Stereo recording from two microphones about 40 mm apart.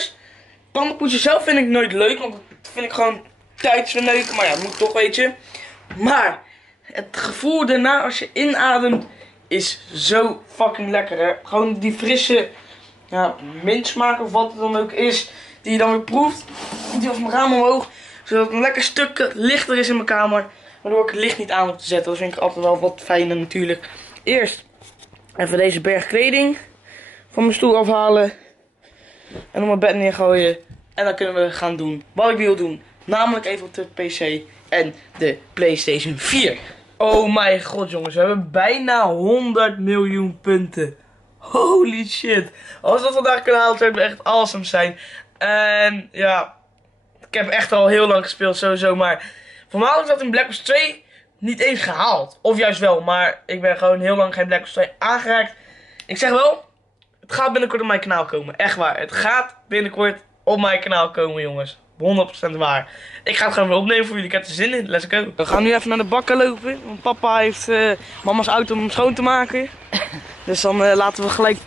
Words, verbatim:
Tandenpoetsen zelf vind ik nooit leuk, want dat vind ik gewoon tijdsverneuken. Maar ja, moet toch, weet je. Maar het gevoel daarna als je inademt is zo fucking lekker, hè. Gewoon die frisse ja, mintsmaak of wat het dan ook is, die je dan weer proeft. Die was mijn raam omhoog, zodat het een lekker stuk lichter is in mijn kamer. Waardoor ik het licht niet aan hoef te zetten. Dat vind ik altijd wel wat fijner natuurlijk. Eerst even deze berg kleding van mijn stoel afhalen. En op mijn bed neergooien. En dan kunnen we gaan doen wat ik wil doen. Namelijk even op de P C en de PlayStation vier. Oh mijn god jongens, we hebben bijna honderd miljoen punten. Holy shit. Als we dat vandaag kunnen halen, zou het echt awesome zijn. En ja, ik heb echt al heel lang gespeeld sowieso. Maar voormalig is dat in Black Ops twee niet eens gehaald. Of juist wel, maar ik ben gewoon heel lang geen Black Ops twee aangeraakt. Ik zeg wel, het gaat binnenkort op mijn kanaal komen. Echt waar, het gaat binnenkort op mijn kanaal komen jongens. honderd procent waar. Ik ga het gewoon weer opnemen voor jullie. Ik heb er zin in. Let's go. We gaan nu even naar de bakker lopen. Want papa heeft uh, mama's auto om hem schoon te maken. Dus dan uh, laten we gelijk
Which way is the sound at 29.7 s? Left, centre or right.
Right.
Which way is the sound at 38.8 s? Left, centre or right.
Centre.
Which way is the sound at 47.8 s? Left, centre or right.
Centre.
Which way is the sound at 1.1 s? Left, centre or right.
Centre.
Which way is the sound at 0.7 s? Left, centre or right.
Left.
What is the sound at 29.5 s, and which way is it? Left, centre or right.
Speech, centre.